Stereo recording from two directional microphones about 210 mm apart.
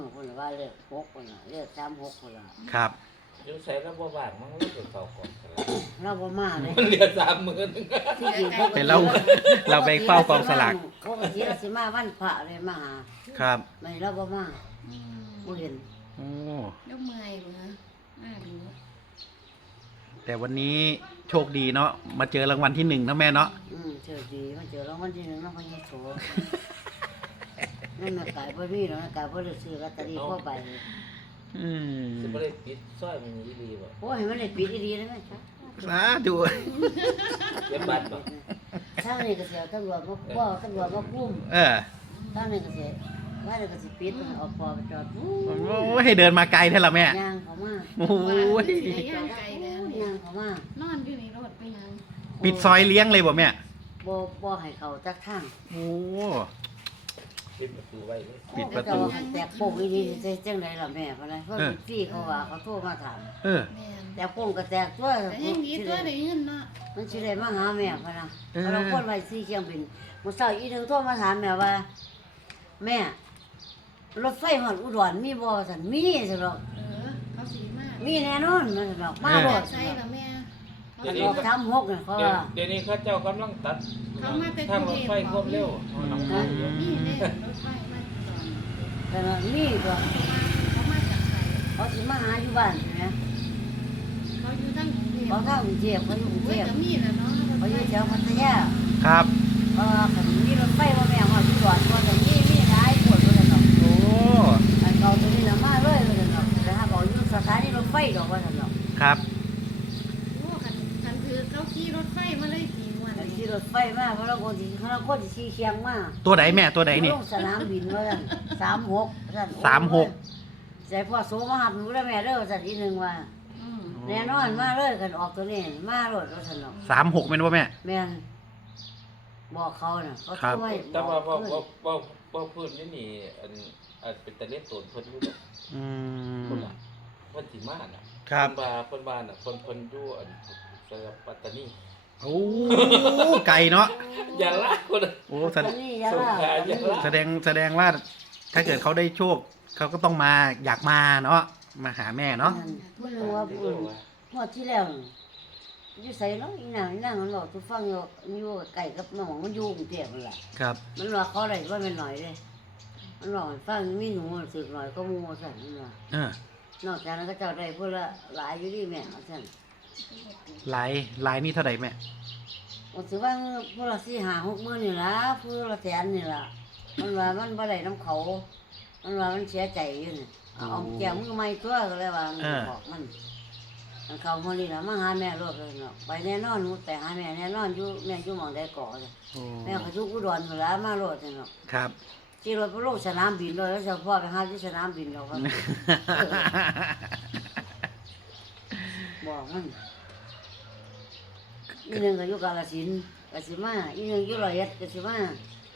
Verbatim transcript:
คนว่าเลขหกคนละเลขสามหกคนละครับอยู่ใส่แล้วบ่บาทมันก็จะต่อก่อนเราบ่มาเลยมันเหลือสามหมื่นเป็นเราเราไปเฝ้ากองสลากเขาก็สิเราสิมาวันพระเลยมาหาครับไม่เราบ่มาบ่เห็นโอ้ยกมือบ่ฮะมาดูแต่วันนี้โชคดีเนาะมาเจอรางวัลที่หนึ่งนะแม่เนาะอืมโชคดีมาเจอรางวัลที่หนึ่งแล้วก็ยังโถนั่นน่ะกายบ่มีเนาะกายบ่ได้ซื้อลอตเตอรี่พอใบอืมสิบ่ได้ปิดซอยมันดีๆบ่โอ้ยมันได้ปิดดีๆแล้วแม่จ้ะสาธุเก็บบัตรบ่ทางนี้ก็สิเอาตำรวจมาบ่ตำรวจมาคุมเออทางนี้ก็สิว่าเดี๋ยวก็สิปิดเอาปอไปจอดโอ้ยให้เดินมาไกลแท้ล่ะแม่ย่างเข้ามาโอ้ยย่างไกลแล้วย่างเข้ามานอนอยู่ในรถไปยังปิดซอยเลี้ยงเลยบ่แม่บ่บ่ให้เข้าจักทางโอ้ปิดประตูไว้เลยปิดประตูแต่โป่งดีๆจะจังได๋ล่ะแม่เพราะอะไรเพราะพี่เขาว่าเขาโทรมาถามเออแต่โป่งก็แตกตัวยังดีตัวได้เงินเนาะมันสิได้มาหาแม่เพราะนะเราคนไว้สี่เชียงบินมื้อเช้าอีนึงโทรมาถามแม่ว่าแม่รถไฟฮอดอุดรมีบ่ซั่นมีซั่นดอกเออเขาสิมามีแน่นอนซั่นดอกมาบ่ใช่ล่ะแม่เดี๋ยวนี้ทำหกน่ะเขาว่าเดี๋ยวนี้เขาเจ้ากำลังตัดทางรถไฟความเร็วมีแน่รถไฟมาตอนแต่ละมีก็เขามาจากไสเขาสิมาหาอยู่บ้านใช่มั้ยเขาอยู่ทางกรุงเทพเขาเข้ากรุงเทพเขาอยู่กรุงเทพก็มีแล้วเนาะเขาอยู่แถวพัทยาครับเออคันมีรถไฟบ่แม่ฮอดอุดรบ่แต่มีมีหลายปวดบ่ซั่นดอกโอ้อันเก่าตัวนี้ละมาเลยว่าซั่นดอกแต่ถ้าเขาอยู่สถานีรถไฟดอกว่าซั่นดอกครับเขาขี่รถไฟมาเลยกี่วันเลยขี่รถไฟมาเพราะเราคนที่เราคนที่ขี่เชียงมาตัวไหนแม่ตัวไหนนี่สนามบินว่าสามหกสามหกใส่พ่อโสมาหับหนูแล้วแม่เด้อสัตว์ที่หนึ่งว่าแน่นอนมาเลยกันออกตัวนี้มาโลดว่าสนองสามหกแม่นว่าแม่แม่บอกเขาน่ะเขาช่วยแต่ว่าบอกบอกบอกพูดนี่นี่อันอันเป็นตะเล็ดตูนเพิ่นอยู่แบบอืมคนละเพิ่นสิมาน่ะครับคนบ้านคนบ้านน่ะคนคนอยู่อันปัตตานีโอ้ไก่เนาะอย่าลากคนโอ้แสดงแสดงแสดงว่าถ้าเกิดเขาได้โชคเขาก็ต้องมาอยากมาเนาะมาหาแม่เนาะไม่รู้ว่าพูดพอที่แล้วอยู่ใส่เนาะอีนางอีนางมันบอกทุกฟังอยู่อยู่ไก่กับน้องมันอยู่กรุงเทพนั่นแหละครับมันว่าเขาอะไรว่าเป็นหน่อยเลยมันบอกฟังมีหนูสึกหน่อยก็มูสั่นนั่นว่านอกจากนั้นก็เจ้าได้พูดละหลายอยู่ที่แม่สั่นหลายหลายนี่เท่าไหร่แม่ผมถือว่าพวกเราสี่หาหกหมื่นนี่ละพวกเราแสนนี่ละมันว่ามันบ่ได้น้ำเขามันว่ามันเสียใจอยู่นี่เอาแก้วมือไม้ตัวก็เลยว่ามันบอกมันมันเขาคนนี้ละมาหาแม่รวบเลยเนาะไปแน่นอนหนูแต่หาแม่แน่นอนอยู่แม่อยู่หม่องได้ก่อเลยแม่เขาทุกอุดรอยู่แล้วมาโลดเนาะครับที่รถไปโลกสนามบินเลยแล้วเจ้าพ่อไปหาที่สนามบินเราบอกมันอีนึงก็อยู่กาฬสินธุ์กสิมาอีนึงอยู่ร้อยเอ็ดกสิมา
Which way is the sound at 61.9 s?
10° left (ahead or behind).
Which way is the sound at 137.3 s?
20° right (ahead or behind).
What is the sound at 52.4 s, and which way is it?
Speech, 10° right (ahead or behind).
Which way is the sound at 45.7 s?
15° right (ahead or behind).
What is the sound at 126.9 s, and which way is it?
Speech, centre (ahead or behind).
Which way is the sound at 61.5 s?
15° right (ahead or behind).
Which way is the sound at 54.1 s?
10° left (ahead or behind).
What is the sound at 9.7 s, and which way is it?
A man's voice, 10° right (ahead or behind).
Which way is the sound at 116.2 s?
15° right (ahead or behind).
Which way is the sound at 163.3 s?
10° left (ahead or behind).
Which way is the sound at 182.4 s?
Centre (ahead or behind).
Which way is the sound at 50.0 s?
25° left (ahead or behind).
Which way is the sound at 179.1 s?
15° left (ahead or behind).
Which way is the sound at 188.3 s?
25° left (ahead or behind).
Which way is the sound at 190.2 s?
15° left (ahead or behind).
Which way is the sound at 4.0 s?
25° right (ahead or behind).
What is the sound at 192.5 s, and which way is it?
A woman's voice, 10° left (ahead or behind).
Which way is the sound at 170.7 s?
5° right (ahead or behind).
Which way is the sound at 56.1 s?
15° right (ahead or behind).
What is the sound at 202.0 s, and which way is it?
A woman's voice, 15° left (ahead or behind).